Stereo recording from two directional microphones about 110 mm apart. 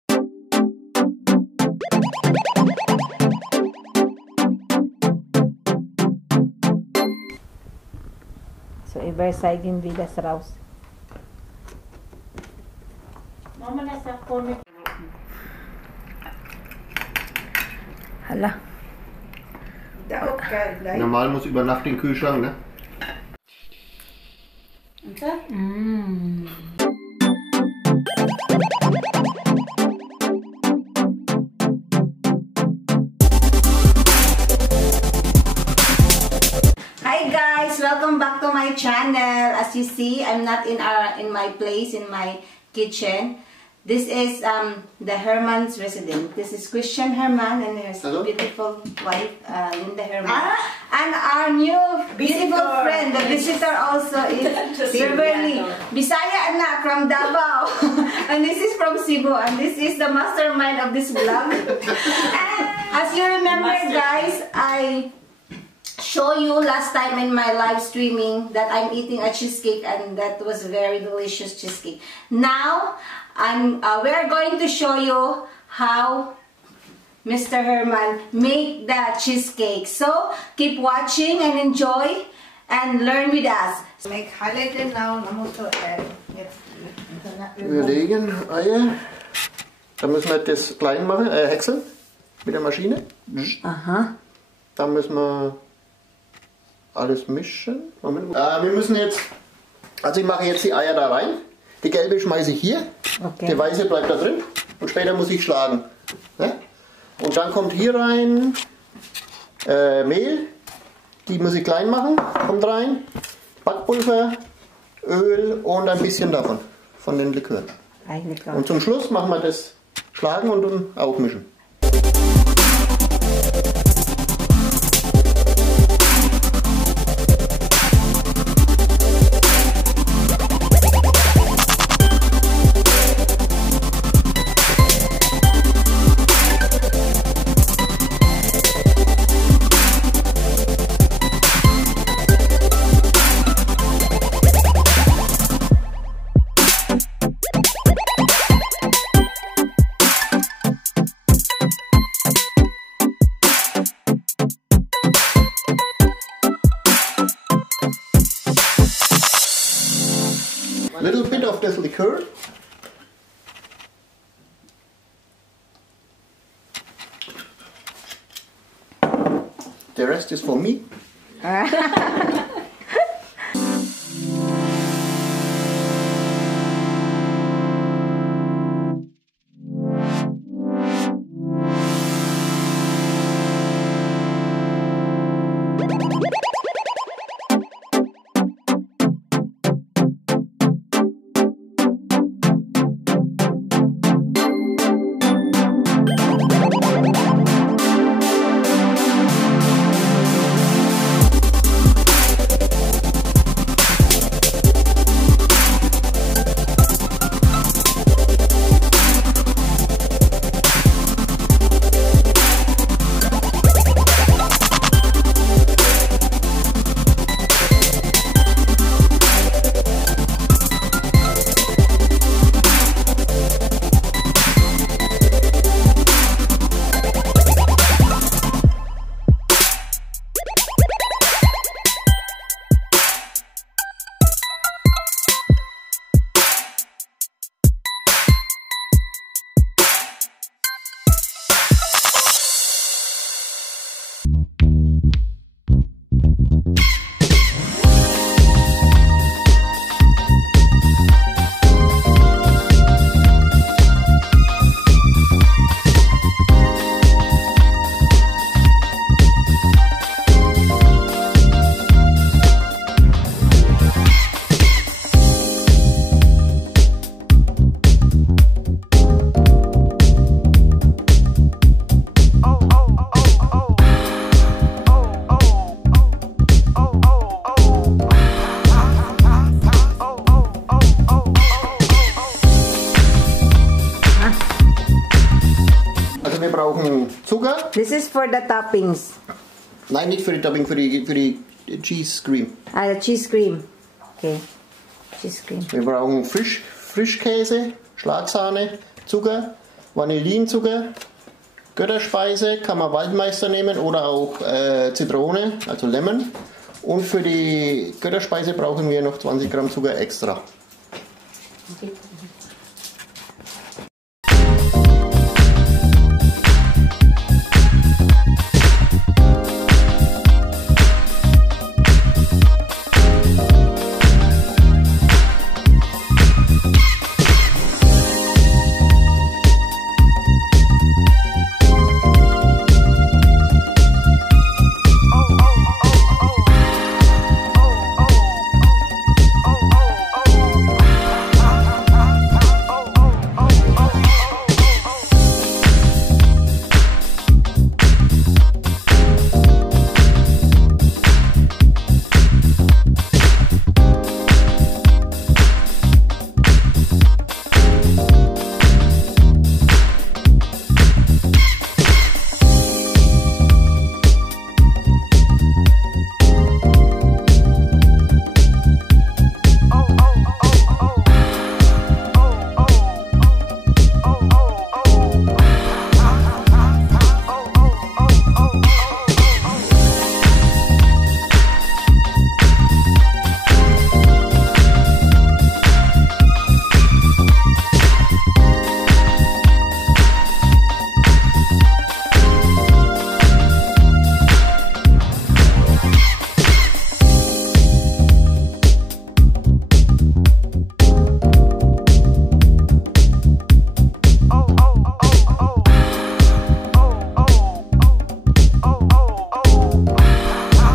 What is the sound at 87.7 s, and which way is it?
Speech, 15° right (ahead or behind).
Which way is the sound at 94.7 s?
25° right (ahead or behind).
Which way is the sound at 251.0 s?
Centre (ahead or behind).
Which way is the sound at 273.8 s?
Centre (ahead or behind).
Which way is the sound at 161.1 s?
35° right (ahead or behind).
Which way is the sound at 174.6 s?
Centre (ahead or behind).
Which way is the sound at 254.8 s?
Centre (ahead or behind).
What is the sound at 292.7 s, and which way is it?
Speech, 30° left (ahead or behind).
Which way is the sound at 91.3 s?
20° right (ahead or behind).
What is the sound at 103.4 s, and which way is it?
Speech, 30° right (ahead or behind).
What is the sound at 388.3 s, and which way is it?
Music, centre (ahead or behind).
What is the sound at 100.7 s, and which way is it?
Speech, 20° right (ahead or behind).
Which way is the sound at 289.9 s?
40° right (ahead or behind).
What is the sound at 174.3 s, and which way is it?
Music, 10° right (ahead or behind).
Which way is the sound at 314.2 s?
Centre (ahead or behind).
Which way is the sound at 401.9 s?
Centre (ahead or behind).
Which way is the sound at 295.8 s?
25° right (ahead or behind).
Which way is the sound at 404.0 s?
Centre (ahead or behind).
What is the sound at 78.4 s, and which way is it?
A woman's voice, 5° left (ahead or behind).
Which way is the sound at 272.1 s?
Centre (ahead or behind).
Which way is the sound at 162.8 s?
15° right (ahead or behind).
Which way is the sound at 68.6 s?
5° left (ahead or behind).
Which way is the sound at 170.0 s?
15° right (ahead or behind).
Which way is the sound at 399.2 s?
Centre (ahead or behind).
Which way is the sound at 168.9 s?
20° left (ahead or behind).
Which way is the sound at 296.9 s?
30° right (ahead or behind).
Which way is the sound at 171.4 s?
10° left (ahead or behind).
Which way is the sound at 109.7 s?
25° right (ahead or behind).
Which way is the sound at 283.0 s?
Centre (ahead or behind).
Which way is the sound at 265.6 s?
Centre (ahead or behind).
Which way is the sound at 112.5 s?
25° right (ahead or behind).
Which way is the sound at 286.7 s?
20° right (ahead or behind).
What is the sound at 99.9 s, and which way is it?
Speech, 35° right (ahead or behind).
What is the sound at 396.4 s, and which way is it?
Music, centre (ahead or behind).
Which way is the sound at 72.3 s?
5° left (ahead or behind).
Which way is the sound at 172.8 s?
10° left (ahead or behind).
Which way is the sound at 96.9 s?
25° right (ahead or behind).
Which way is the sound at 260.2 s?
Centre (ahead or behind).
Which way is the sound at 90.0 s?
20° right (ahead or behind).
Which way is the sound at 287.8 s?
25° left (ahead or behind).